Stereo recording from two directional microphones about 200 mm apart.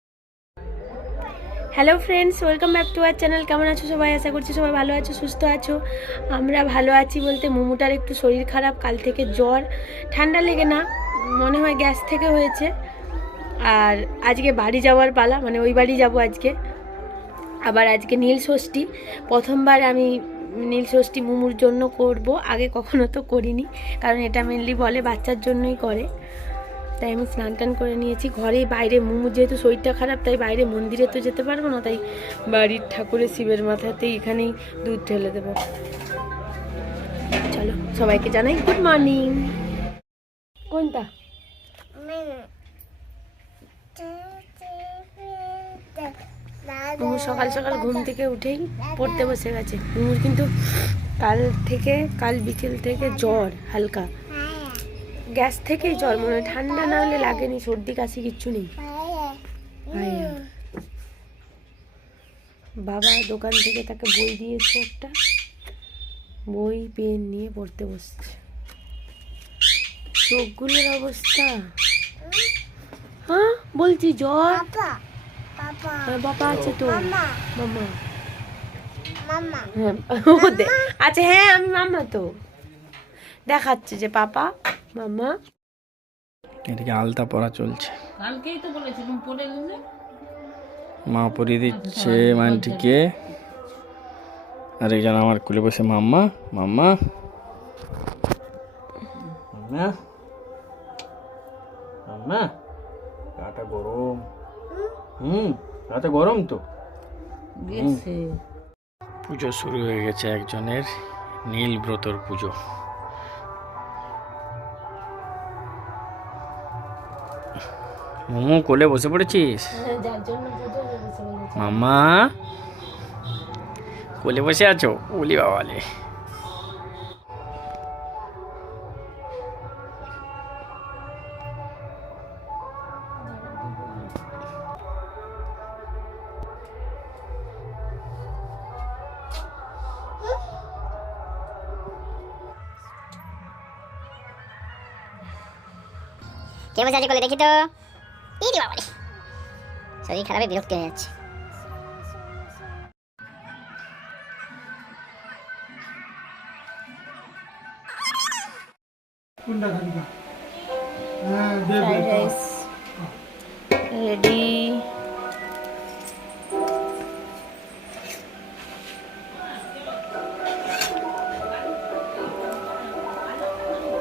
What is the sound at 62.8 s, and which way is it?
Speech, 15° right (ahead or behind).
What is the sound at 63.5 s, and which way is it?
Speech, 30° right (ahead or behind).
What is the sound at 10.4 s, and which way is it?
Speech, 45° right (ahead or behind).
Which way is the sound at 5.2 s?
50° right (ahead or behind).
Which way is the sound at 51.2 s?
Centre (ahead or behind).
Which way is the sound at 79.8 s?
5° right (ahead or behind).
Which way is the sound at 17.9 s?
45° right (ahead or behind).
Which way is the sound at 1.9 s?
45° right (ahead or behind).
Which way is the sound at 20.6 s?
5° left (ahead or behind).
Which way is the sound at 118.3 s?
5° right (ahead or behind).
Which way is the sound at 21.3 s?
5° left (ahead or behind).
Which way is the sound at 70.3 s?
25° right (ahead or behind).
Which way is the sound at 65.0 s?
10° right (ahead or behind).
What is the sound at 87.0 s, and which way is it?
Speech, 20° right (ahead or behind).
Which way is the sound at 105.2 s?
15° left (ahead or behind).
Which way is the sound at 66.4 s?
10° right (ahead or behind).